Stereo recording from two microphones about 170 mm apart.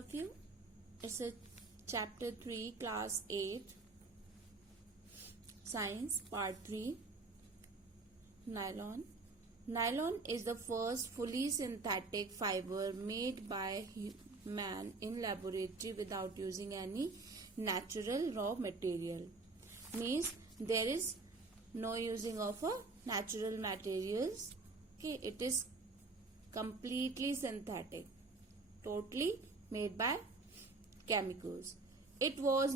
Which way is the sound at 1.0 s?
15° right (ahead or behind).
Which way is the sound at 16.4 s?
20° right (ahead or behind).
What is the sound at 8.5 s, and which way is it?
A woman's voice, 20° right (ahead or behind).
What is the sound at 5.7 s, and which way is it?
A woman's voice, 15° right (ahead or behind).